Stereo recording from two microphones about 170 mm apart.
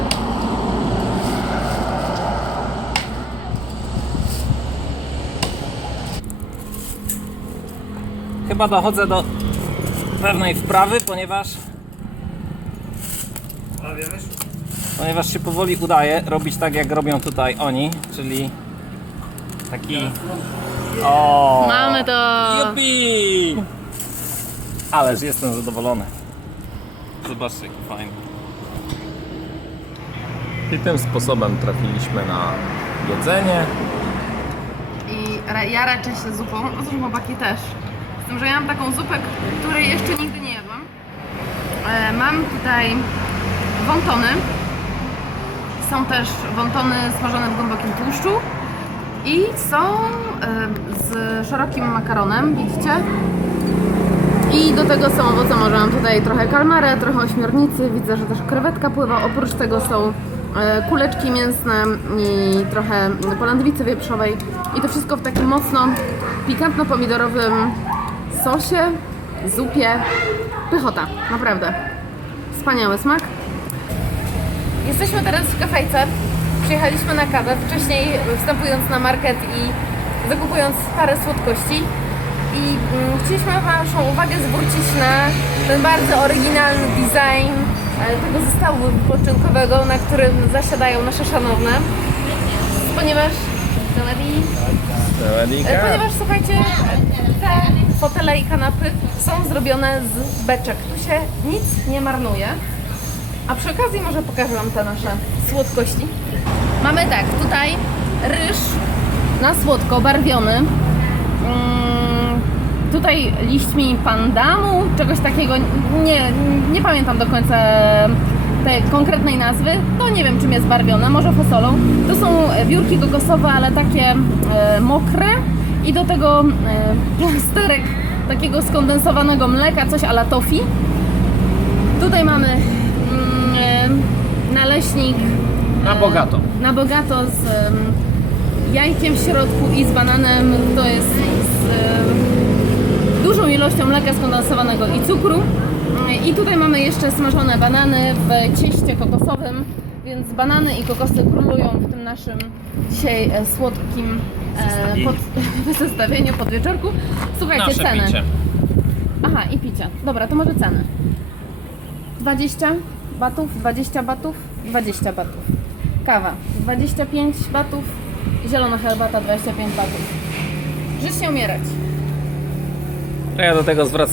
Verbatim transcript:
Chyba dochodzę do pewnej wprawy, ponieważ ponieważ się powoli udaje robić tak, jak robią tutaj oni, czyli taki... O, mamy to! Jupi! Ależ jestem zadowolony. Zobaczcie, jak fajnie. I tym sposobem trafiliśmy na jedzenie. I ja raczej się zupą, no to chłopaki też. Z tym, że ja mam taką zupę, której jeszcze nigdy nie jadłam. E, mam tutaj wontony. Są też wontony smażone w głębokim tłuszczu. I są e, z szerokim makaronem, widzicie? I do tego są owoce morza. Mam tutaj trochę kalmarę, trochę ośmiornicy. Widzę, że też krewetka pływa. Oprócz tego są e, kuleczki mięsne i trochę polędwicy wieprzowej. I to wszystko w takim mocno pikantno-pomidorowym sosie, zupie. Pychota, naprawdę. Wspaniały smak. Jesteśmy teraz w kafejce. Przyjechaliśmy na kawę, wcześniej wstępując na market i zakupując parę słodkości. I mm, chcieliśmy Waszą uwagę zwrócić na ten bardzo oryginalny design tego zestawu wypoczynkowego, na którym zasiadają nasze szanowne. Ponieważ Ponieważ słuchajcie, te fotele i kanapy są zrobione z beczek. Tu się nic nie marnuje. A przy okazji może pokażę Wam te nasze słodkości. Mamy tak, tutaj ryż na słodko barwiony. Hmm, tutaj liśćmi pandamu, czegoś takiego, nie, nie pamiętam do końca tej konkretnej nazwy. No nie wiem, czym jest barwione, może fasolą. To są wiórki kokosowe, ale takie e, mokre i do tego e, plasterek takiego skondensowanego mleka, coś a la toffee. Tutaj mamy mm, e, naleśnik na bogato. E, na bogato z e, jajkiem w środku i z bananem. To jest z e, dużą ilością mleka skondensowanego i cukru. I tutaj mamy jeszcze smażone banany w cieście kokosowym, więc banany i kokosy królują w tym naszym dzisiaj słodkim e, pod, zestawieniu pod wieczorku. Słuchajcie, nasze ceny. Picie. Aha, i picie. Dobra, to może ceny. dwadzieścia batów, dwadzieścia batów, dwadzieścia batów. Kawa dwadzieścia pięć batów, zielona herbata dwadzieścia pięć batów. Żyć nie umierać. Ja do tego zwracam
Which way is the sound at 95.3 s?
15° left (ahead or behind).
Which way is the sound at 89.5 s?
10° right (ahead or behind).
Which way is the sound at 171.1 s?
35° right (ahead or behind).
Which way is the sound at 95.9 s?
10° right (ahead or behind).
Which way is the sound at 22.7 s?
30° right (ahead or behind).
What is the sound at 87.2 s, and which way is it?
Speech, 10° right (ahead or behind).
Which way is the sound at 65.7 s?
5° left (ahead or behind).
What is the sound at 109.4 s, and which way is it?
Speech, 20° right (ahead or behind).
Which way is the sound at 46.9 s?
15° left (ahead or behind).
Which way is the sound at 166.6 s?
35° right (ahead or behind).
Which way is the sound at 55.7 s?
Centre (ahead or behind).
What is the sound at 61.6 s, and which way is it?
A woman's voice, 5° left (ahead or behind).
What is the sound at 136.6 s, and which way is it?
Speech, 25° right (ahead or behind).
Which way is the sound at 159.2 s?
25° right (ahead or behind).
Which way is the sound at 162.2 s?
25° right (ahead or behind).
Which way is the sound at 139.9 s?
25° right (ahead or behind).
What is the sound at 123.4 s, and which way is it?
Speech, 20° right (ahead or behind).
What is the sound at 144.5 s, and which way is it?
Speech, 25° right (ahead or behind).